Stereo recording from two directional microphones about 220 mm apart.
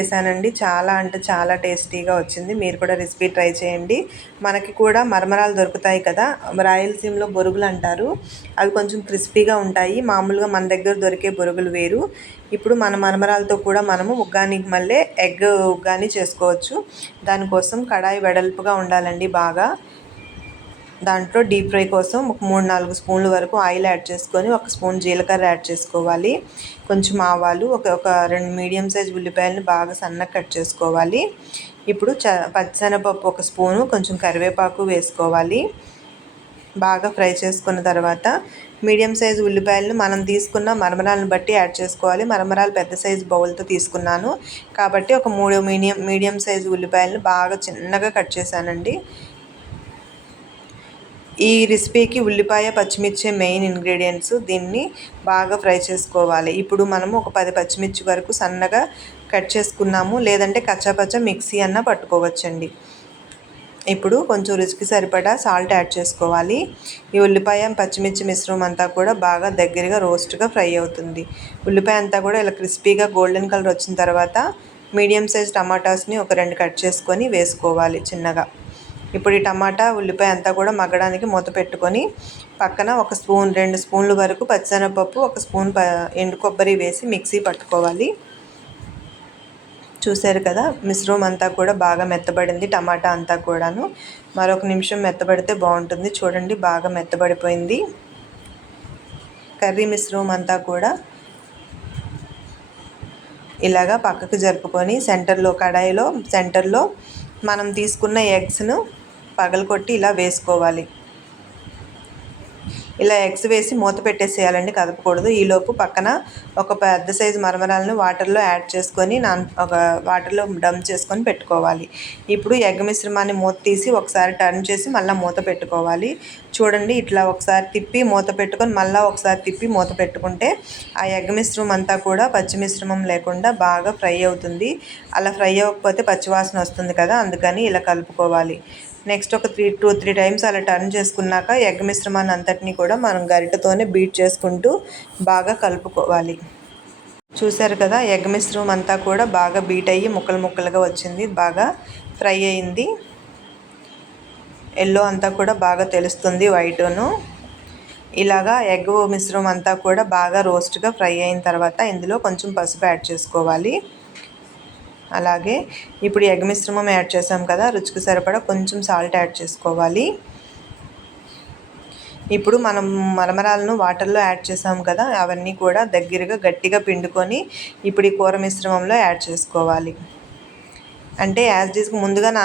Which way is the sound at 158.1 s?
5° right (ahead or behind).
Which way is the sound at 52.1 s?
Centre (ahead or behind).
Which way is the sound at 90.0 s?
Centre (ahead or behind).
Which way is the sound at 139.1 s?
5° right (ahead or behind).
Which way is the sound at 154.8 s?
Centre (ahead or behind).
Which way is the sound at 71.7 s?
Centre (ahead or behind).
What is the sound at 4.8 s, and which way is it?
A woman's voice, 5° right (ahead or behind).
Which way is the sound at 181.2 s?
Centre (ahead or behind).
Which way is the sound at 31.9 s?
5° right (ahead or behind).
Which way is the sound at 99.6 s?
5° left (ahead or behind).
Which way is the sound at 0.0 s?
5° right (ahead or behind).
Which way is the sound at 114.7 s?
Centre (ahead or behind).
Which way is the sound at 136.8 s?
Centre (ahead or behind).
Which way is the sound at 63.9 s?
Centre (ahead or behind).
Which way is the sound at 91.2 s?
5° left (ahead or behind).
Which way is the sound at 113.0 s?
5° right (ahead or behind).